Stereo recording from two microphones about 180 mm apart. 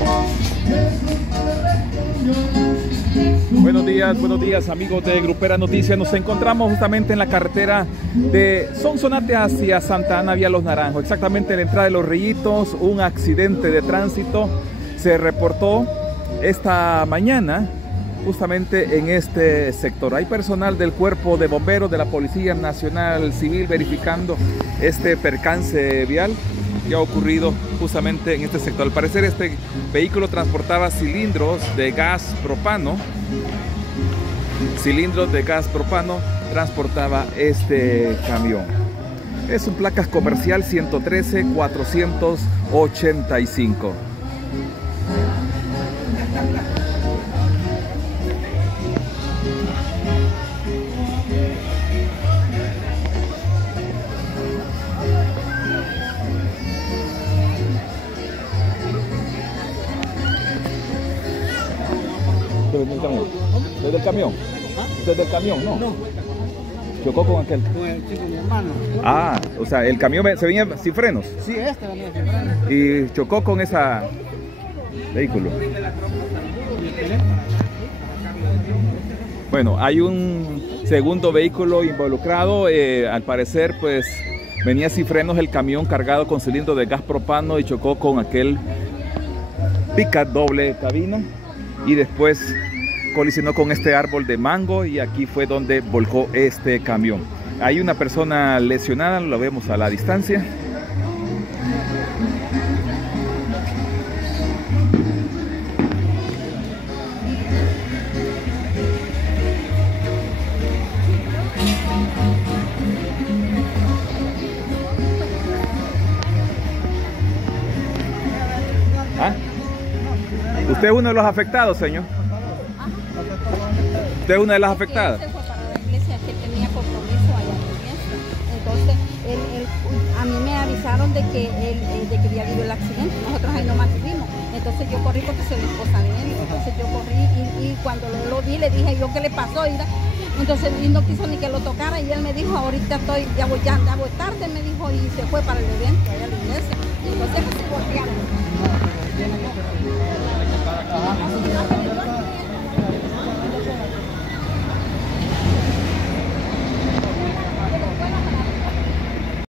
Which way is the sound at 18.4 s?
15° right (ahead or behind).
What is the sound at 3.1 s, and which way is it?
Music, 55° right (ahead or behind).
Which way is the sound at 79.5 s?
5° right (ahead or behind).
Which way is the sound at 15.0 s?
20° right (ahead or behind).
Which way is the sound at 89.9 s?
15° right (ahead or behind).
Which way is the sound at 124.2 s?
5° left (ahead or behind).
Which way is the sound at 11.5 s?
20° right (ahead or behind).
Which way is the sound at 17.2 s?
30° right (ahead or behind).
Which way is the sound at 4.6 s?
40° right (ahead or behind).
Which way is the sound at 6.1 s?
30° right (ahead or behind).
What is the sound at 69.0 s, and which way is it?
Speech, centre (ahead or behind).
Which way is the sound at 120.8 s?
15° right (ahead or behind).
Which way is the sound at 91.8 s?
30° right (ahead or behind).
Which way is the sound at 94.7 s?
30° right (ahead or behind).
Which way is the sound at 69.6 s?
15° right (ahead or behind).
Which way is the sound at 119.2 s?
30° right (ahead or behind).